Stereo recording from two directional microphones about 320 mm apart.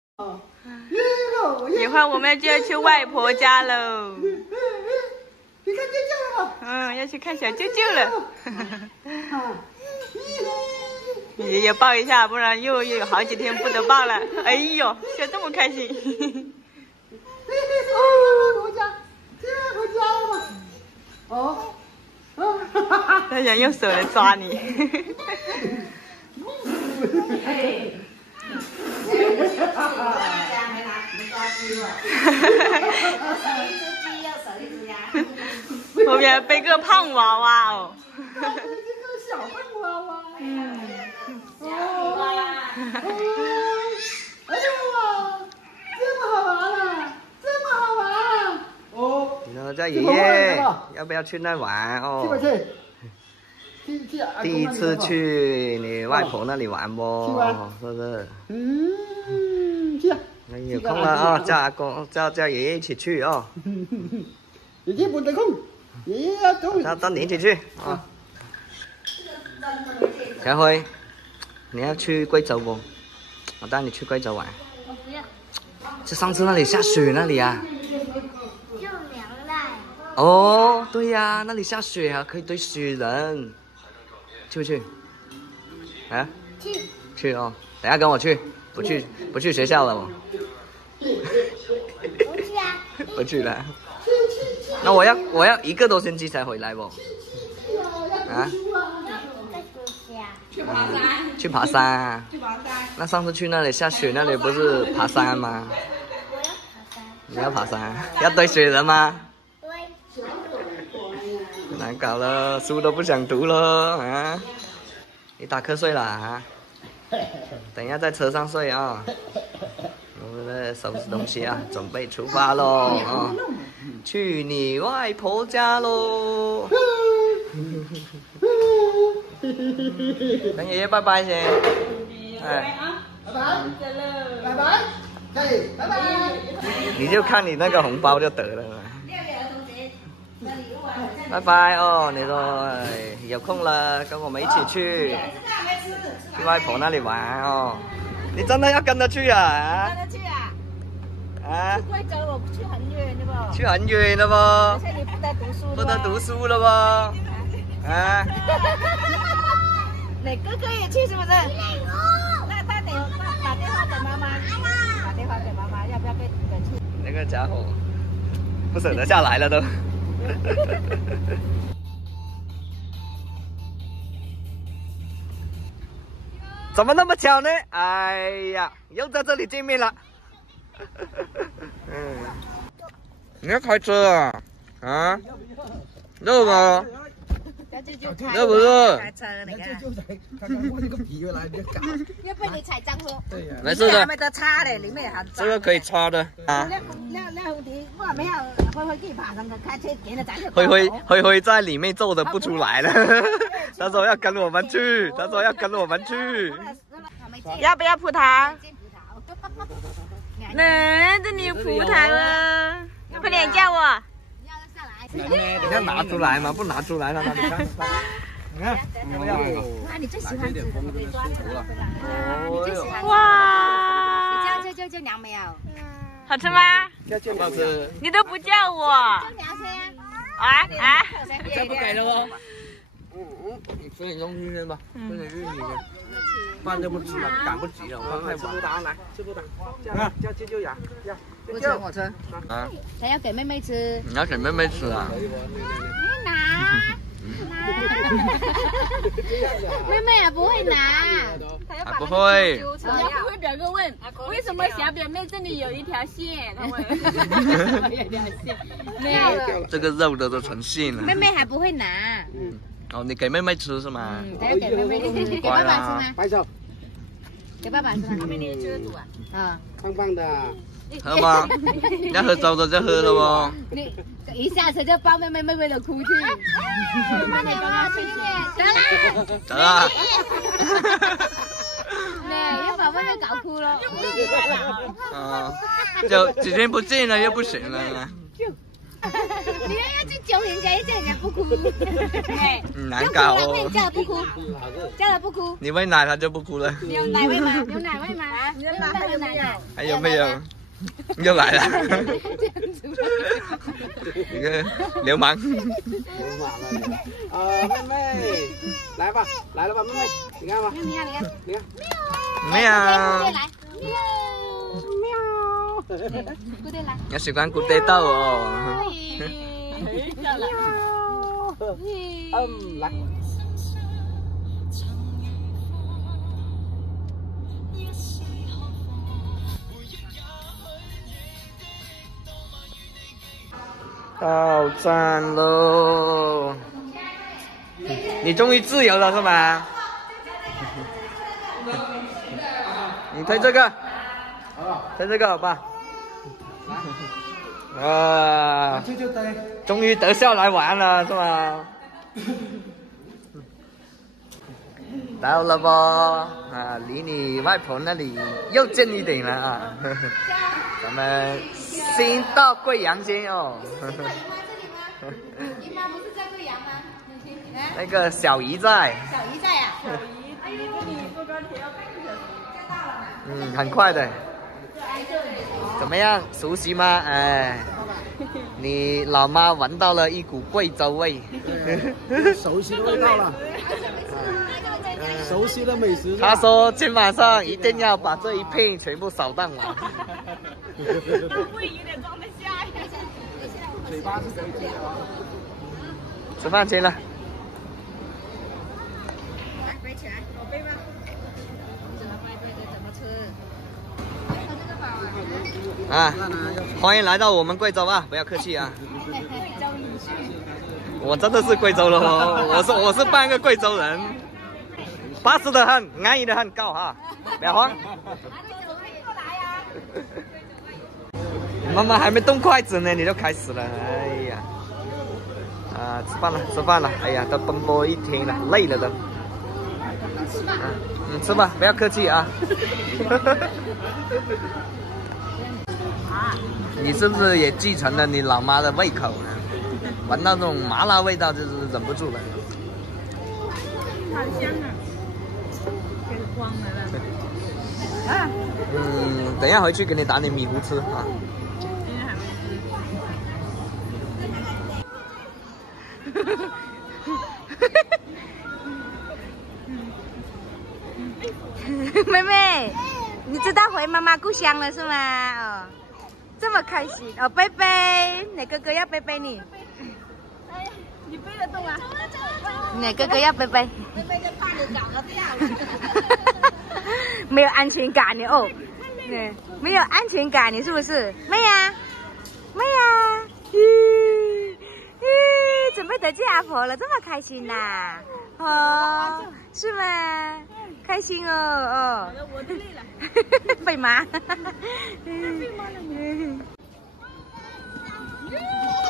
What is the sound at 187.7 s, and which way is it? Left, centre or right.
Speech, centre.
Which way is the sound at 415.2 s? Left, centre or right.
Centre.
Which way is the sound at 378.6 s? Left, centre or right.
Centre.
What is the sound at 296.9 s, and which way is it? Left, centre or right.
A child's voice, centre.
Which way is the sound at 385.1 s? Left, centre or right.
Right.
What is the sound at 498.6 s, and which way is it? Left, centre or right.
Crowd, left.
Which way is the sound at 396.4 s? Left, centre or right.
Centre.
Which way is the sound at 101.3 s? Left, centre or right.
Centre.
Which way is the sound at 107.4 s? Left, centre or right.
Centre.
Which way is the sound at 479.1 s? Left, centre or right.
Centre.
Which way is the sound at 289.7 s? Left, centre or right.
Left.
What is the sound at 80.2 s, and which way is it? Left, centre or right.
Mantra, centre.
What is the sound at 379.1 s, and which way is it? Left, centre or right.
A man's voice, centre.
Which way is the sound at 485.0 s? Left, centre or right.
Centre.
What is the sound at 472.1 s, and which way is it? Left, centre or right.
Hubbub, centre.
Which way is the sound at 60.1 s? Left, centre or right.
Centre.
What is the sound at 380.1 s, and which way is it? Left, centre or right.
Speech, centre.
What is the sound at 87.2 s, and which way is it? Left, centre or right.
A man's voice, centre.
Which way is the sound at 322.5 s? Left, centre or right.
Centre.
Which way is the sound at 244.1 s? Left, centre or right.
Centre.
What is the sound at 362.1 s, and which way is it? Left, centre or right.
A man's voice, centre.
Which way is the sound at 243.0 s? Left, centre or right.
Left.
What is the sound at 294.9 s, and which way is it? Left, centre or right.
A child's voice, left.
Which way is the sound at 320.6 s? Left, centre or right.
Centre.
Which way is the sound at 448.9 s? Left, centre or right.
Centre.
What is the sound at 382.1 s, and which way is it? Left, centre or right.
Speech, centre.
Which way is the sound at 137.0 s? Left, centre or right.
Centre.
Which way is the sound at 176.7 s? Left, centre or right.
Centre.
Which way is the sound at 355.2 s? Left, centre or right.
Centre.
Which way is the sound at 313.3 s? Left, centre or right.
Centre.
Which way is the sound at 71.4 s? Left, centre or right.
Centre.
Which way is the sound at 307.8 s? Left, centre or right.
Centre.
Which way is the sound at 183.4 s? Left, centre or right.
Centre.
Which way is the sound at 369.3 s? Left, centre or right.
Left.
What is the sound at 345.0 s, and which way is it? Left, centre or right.
Mantra, centre.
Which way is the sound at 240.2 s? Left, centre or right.
Centre.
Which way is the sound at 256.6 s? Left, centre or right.
Left.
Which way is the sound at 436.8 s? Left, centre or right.
Centre.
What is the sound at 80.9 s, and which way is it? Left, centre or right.
A man's voice, centre.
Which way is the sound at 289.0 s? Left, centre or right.
Centre.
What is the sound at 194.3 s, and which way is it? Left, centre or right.
A woman's voice, right.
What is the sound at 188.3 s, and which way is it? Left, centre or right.
Speech, centre.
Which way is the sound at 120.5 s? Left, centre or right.
Centre.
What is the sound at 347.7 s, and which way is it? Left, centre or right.
Mantra, centre.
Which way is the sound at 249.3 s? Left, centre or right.
Left.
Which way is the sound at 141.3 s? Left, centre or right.
Centre.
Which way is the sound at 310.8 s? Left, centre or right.
Centre.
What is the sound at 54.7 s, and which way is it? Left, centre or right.
Speech, centre.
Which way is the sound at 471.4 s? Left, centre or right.
Centre.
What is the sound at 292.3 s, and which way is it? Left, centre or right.
A child's voice, left.